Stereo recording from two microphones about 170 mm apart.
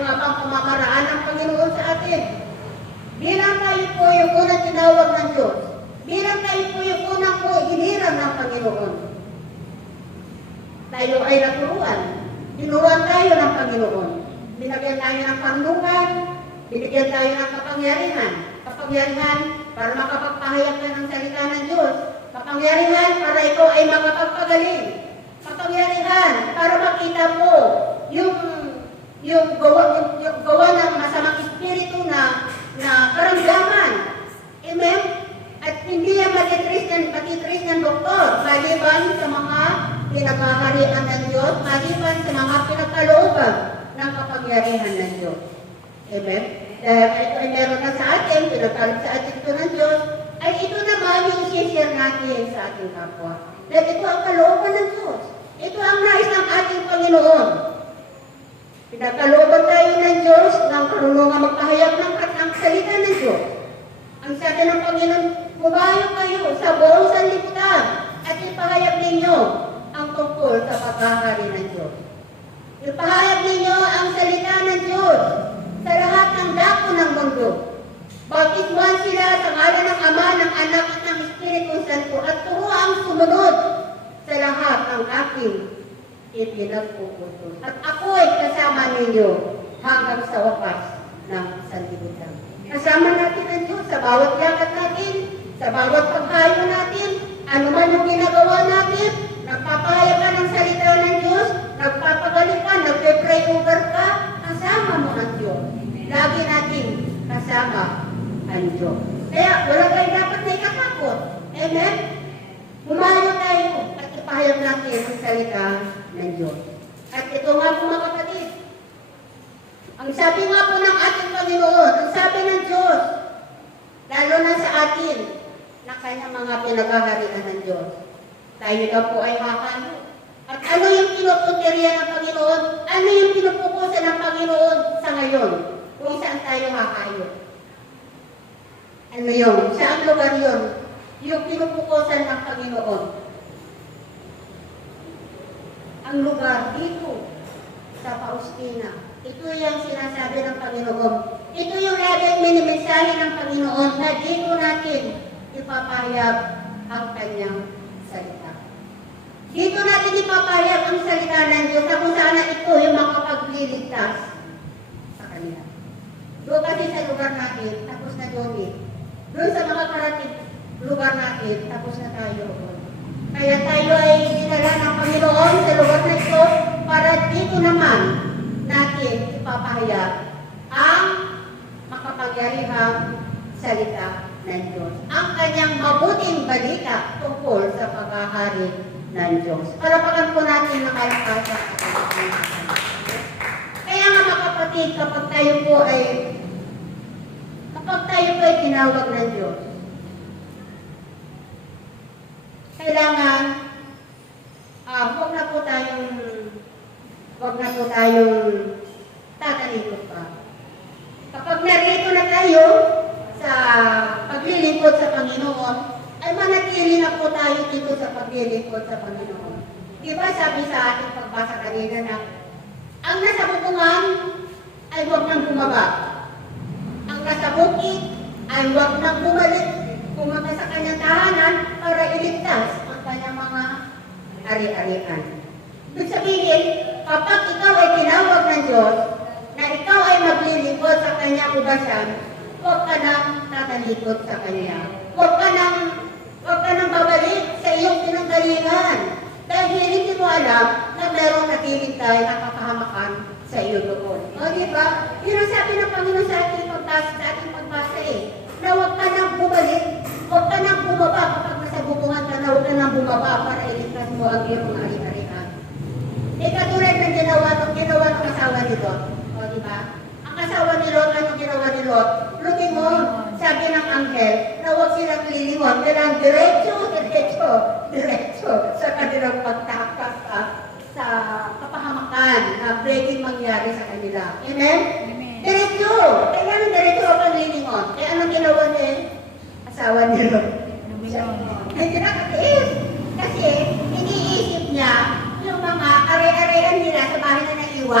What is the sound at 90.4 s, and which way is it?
A woman's voice, 20° right (ahead or behind).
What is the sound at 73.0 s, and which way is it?
Child singing, 20° right (ahead or behind).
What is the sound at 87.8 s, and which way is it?
A woman's voice, 20° right (ahead or behind).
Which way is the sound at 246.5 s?
20° right (ahead or behind).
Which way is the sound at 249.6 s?
20° right (ahead or behind).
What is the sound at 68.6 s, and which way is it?
A woman's voice, 20° right (ahead or behind).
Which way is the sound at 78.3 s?
20° right (ahead or behind).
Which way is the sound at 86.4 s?
20° right (ahead or behind).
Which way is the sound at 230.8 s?
20° right (ahead or behind).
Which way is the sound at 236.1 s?
20° right (ahead or behind).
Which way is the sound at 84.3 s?
20° right (ahead or behind).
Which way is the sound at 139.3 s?
20° right (ahead or behind).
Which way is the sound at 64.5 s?
20° right (ahead or behind).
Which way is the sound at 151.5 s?
20° right (ahead or behind).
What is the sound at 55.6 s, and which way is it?
A woman's voice, 20° right (ahead or behind).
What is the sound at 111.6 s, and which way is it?
Speech, 20° right (ahead or behind).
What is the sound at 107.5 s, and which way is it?
Speech, 20° right (ahead or behind).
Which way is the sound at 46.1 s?
20° right (ahead or behind).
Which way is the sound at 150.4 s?
20° right (ahead or behind).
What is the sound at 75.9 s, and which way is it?
Child singing, 20° right (ahead or behind).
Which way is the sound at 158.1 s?
20° right (ahead or behind).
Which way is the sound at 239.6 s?
20° right (ahead or behind).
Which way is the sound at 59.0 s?
20° right (ahead or behind).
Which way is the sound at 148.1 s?
20° right (ahead or behind).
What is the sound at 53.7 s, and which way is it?
A woman's voice, 20° right (ahead or behind).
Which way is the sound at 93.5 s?
20° right (ahead or behind).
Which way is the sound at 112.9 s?
20° right (ahead or behind).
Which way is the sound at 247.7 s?
20° right (ahead or behind).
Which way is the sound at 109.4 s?
20° right (ahead or behind).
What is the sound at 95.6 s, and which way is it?
Speech, 20° right (ahead or behind).